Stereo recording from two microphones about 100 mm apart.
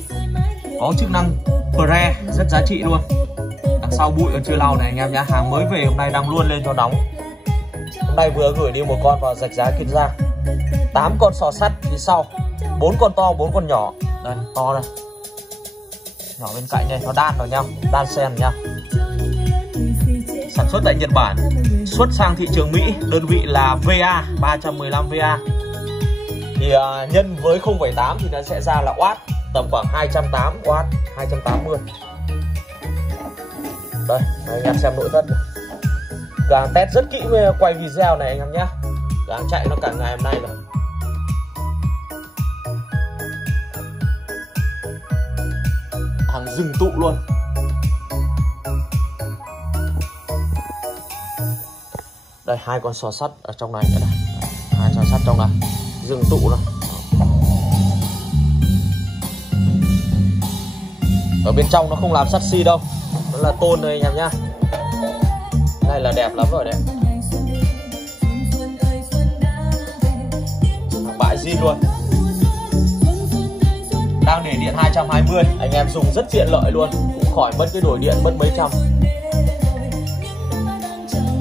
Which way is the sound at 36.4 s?
35° right (ahead or behind).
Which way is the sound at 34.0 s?
35° right (ahead or behind).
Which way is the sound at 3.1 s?
Centre (ahead or behind).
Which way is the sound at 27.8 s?
90° right.